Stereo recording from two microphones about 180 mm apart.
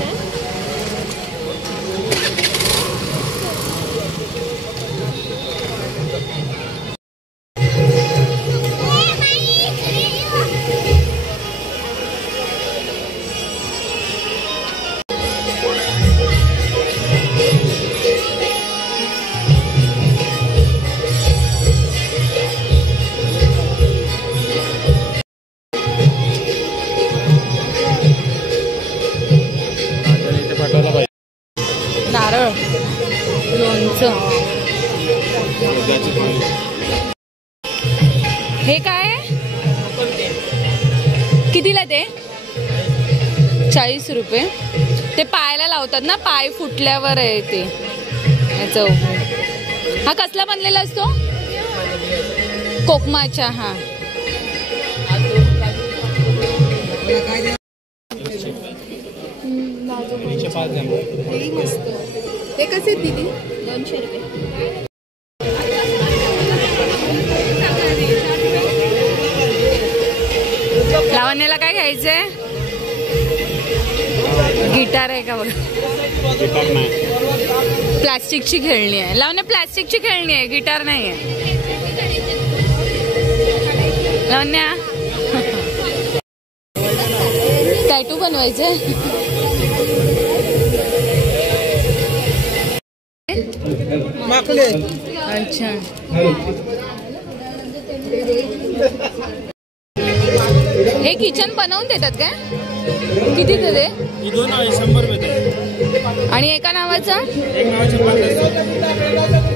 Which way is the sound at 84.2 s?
5° left (ahead or behind).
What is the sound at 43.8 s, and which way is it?
A woman's voice, 15° left (ahead or behind).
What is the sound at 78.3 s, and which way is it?
A woman's voice, 15° left (ahead or behind).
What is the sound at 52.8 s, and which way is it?
Speech, 20° left (ahead or behind).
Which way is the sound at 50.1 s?
5° left (ahead or behind).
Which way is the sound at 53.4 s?
Centre (ahead or behind).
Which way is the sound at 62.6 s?
15° right (ahead or behind).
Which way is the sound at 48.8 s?
5° left (ahead or behind).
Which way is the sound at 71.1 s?
10° left (ahead or behind).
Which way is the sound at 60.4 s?
45° left (ahead or behind).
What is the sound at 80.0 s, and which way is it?
A woman's voice, 5° left (ahead or behind).